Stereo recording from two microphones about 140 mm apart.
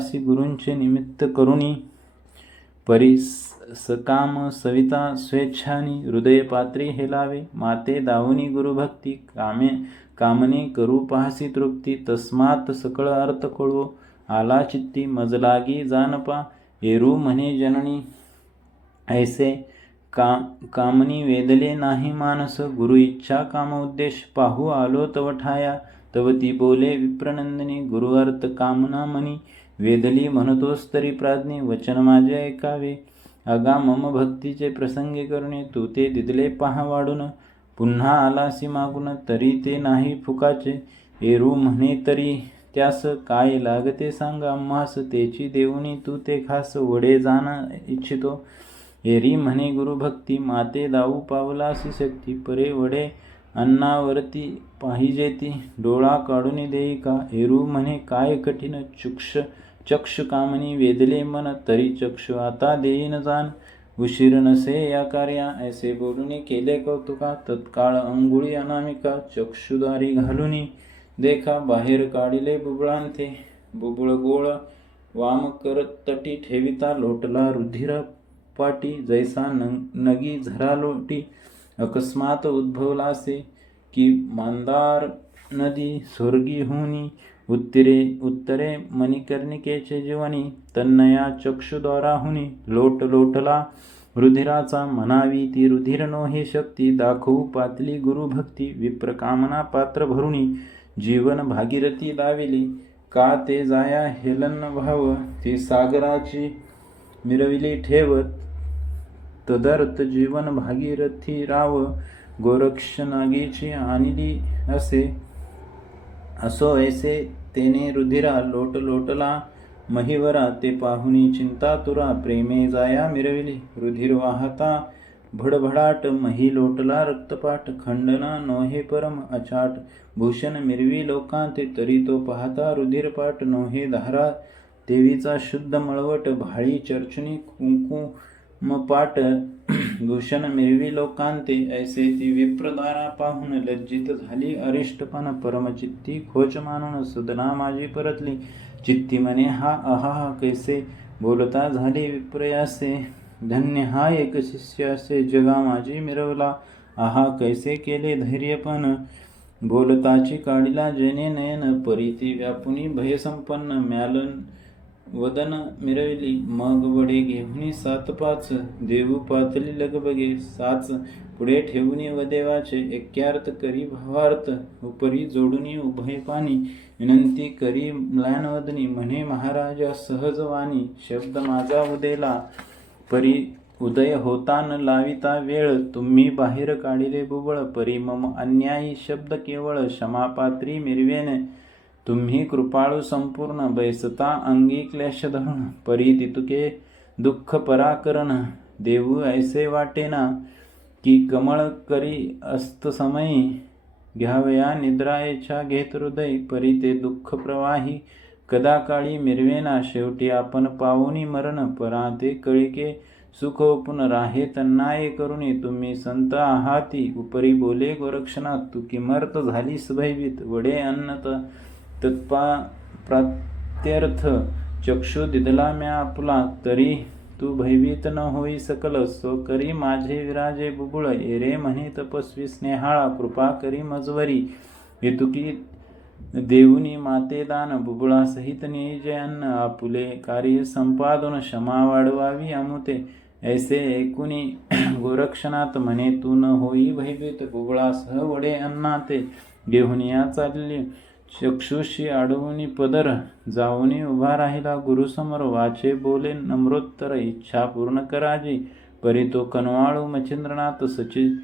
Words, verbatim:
असे गुरूंचे निमित्त करुणी परी सकाम सविता स्वेच्छानी हृदय पात्री हेलावे माते दावनी गुरुभक्ती कामे कामने करू पाहसी तृप्ती तस्मात सकळ अर्थ खोळवो आला चित्ती मजलागी जानपा एरू म्हणे जननी ऐसे का कामनी वेदले नाही मानस गुरु इच्छा काम उद्देश पाहू आलो तव ठाया तव ती बोले विप्रनंदिनी गुरु अर्थ कामना मनी वेदली म्हणतोस तरी प्राज्ञी वचन माझे ऐकावे अगा मम भक्तीचे प्रसंगी करुणे तू ते दिदले पहा वाढून पुन्हा आलासी मागून तरी ते नाही फुकाचे एरू म्हणे तरी त्यास काय लागते सांग आम्हास तेची देऊनी तू ते खास वडे जाण इच्छितो एरी म्हणे गुरुभक्ती माते दाऊ पावलासी शक्ती परे वडे अन्नावरती पाहिजे ती डोळा काढून देई का एरू म्हणे काय कठीण चुक्ष चक्षु कामनी वेदले मन तरी चक्षु आता देईन जाण उशीर नसे या कार्या ऐसे बोलून केले कौतुका तत्काळ अंगुळी अनामिका चक्षुदारी घालुनी देखा बाहेर काढिले बुबळांथे बुबळ गोळ वाम करत तटी ठेविता लोटला रुधिर पाटी जैसा नगी झरा लोटी अकस्मात उद्भवलासे की मांदार नदी स्वर्गी होनी उत्तरे उत्तरे मणिकर्णिकेचे जीवनी तन्नया चक्षुद्वारा हुनी लोट लोटला रुधिराचा म्हणावी ती रुधिर नोहे शक्ती दाखवू पातली गुरुभक्ती विप्रकामना पात्र भरुणी जीवन भागीरथी दाविली का ते जाया हेलन भाव ती सागराची मिरविली ठेवत तदर्थ जीवन भागीरथी राव गोरक्ष नागीची आणली असे असो ऐसे तेने रुधिरा लोट लोटला महिवरा ते पाहुनी चिंता तुरा प्रेमे जाया मिरविली रुधिर वाहता भडभडाट मही लोटला रक्तपाठ खंडना नोहे परम अचाट भूषण मिरवी लोकांते तरी तो पाहता रुधिरपाठ नोहे धारा देवीचा शुद्ध मळवट भाळी चर्चुनी कुंकुम पाट भूषण मिरवी लोकांते ऐसे ती विप्रदारा पाहून लज्जित झाली अरिष्टपण परमचित्ती खोच मानून सदना माझी परतली चित्ती मने हा अहा कैसे बोलता झाले विप्रयासे धन्य हा एक शिष्यासे जगा माझी मिरवला आहा कैसे केले धैर्यपण बोलताची काढिला जने नयन परिती व्यापुनी भयसंपन्न म्यालन वदन मिरविली मग वडे घेऊनी सात पाच देऊ पातली लगबगे साच पुढे ठेवूनी व देवाचे एक्यार्थ करी भावार्थ उपरी जोडुनी उभय पाणी विनंती करी म्लानवदनी म्हणे महाराजा सहजवाणी शब्द माझा उदेला परी उदय होता न लाविता वेळ तुम्ही बाहेर काढिले बुबळ परी मम अन्यायी शब्द केवळ क्षमापात्री मिरवेने तुम्ही कृपाळू संपूर्ण बैसता अंगी क्लेश धरून परी तितुके दुःख पराकरण देऊ ऐसे वाटेना की कमळ करी अस्त समयी घ्यावया निद्रायेच्या घेत हृदय परी ते दुःख प्रवाही कदा काळी मिरवेना शेवटी आपण पावुनी मरण पराते कळिके सुख ओपून राहे तन्नाये करुणी तुम्ही संत आहाती उपरी बोले गोरक्षनाथ तू किमर्थ झालीस भयभीत वडे अन्न तत्पा प्रात्यर्थ चक्षु दिदला म्या आपला तरी तू भयभीत न होई सकल सो करी माझे विराजे बुबुळ एरे म्हणे तपस्वी स्नेहाळा कृपा करी मजवरी हेतुकी देऊनी माते दान बुबुळा सहित निजय अन्न आपुले कार्य संपादन क्षमा वाढवावी अमुते ऐसे ऐकुनी गोरक्षनाथ म्हणे तू न होई भयभीत बुबुळा सह वडे अन्नाते घेऊन या चालली चक्षुषी आडवुनी पदर जाऊनी उभा राहिला गुरुसमोर वाचे बोले नम्रोत्तर इच्छा पूर्ण कराजी परी तो कनवाळू मच्छिंद्रनाथ सचित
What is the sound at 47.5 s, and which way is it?
Speech, 20° right (ahead or behind).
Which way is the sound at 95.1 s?
20° right (ahead or behind).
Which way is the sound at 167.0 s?
40° right (ahead or behind).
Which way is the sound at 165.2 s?
40° right (ahead or behind).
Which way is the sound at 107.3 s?
30° right (ahead or behind).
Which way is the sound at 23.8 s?
15° right (ahead or behind).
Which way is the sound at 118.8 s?
30° right (ahead or behind).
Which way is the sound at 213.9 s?
15° right (ahead or behind).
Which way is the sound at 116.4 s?
25° right (ahead or behind).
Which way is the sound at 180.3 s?
30° right (ahead or behind).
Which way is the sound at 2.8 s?
15° right (ahead or behind).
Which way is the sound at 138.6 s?
20° right (ahead or behind).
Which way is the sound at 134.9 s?
25° right (ahead or behind).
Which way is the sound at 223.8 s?
20° right (ahead or behind).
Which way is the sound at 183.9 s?
20° right (ahead or behind).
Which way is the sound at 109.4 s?
20° right (ahead or behind).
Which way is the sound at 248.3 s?
30° right (ahead or behind).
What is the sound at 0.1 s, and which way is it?
Speech, 20° right (ahead or behind).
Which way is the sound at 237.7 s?
20° right (ahead or behind).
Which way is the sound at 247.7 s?
45° right (ahead or behind).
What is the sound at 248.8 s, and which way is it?
Speech, 15° right (ahead or behind).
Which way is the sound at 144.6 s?
35° right (ahead or behind).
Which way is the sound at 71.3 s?
35° right (ahead or behind).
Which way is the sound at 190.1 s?
20° right (ahead or behind).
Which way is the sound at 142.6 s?
70° right (ahead or behind).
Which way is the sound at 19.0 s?
20° right (ahead or behind).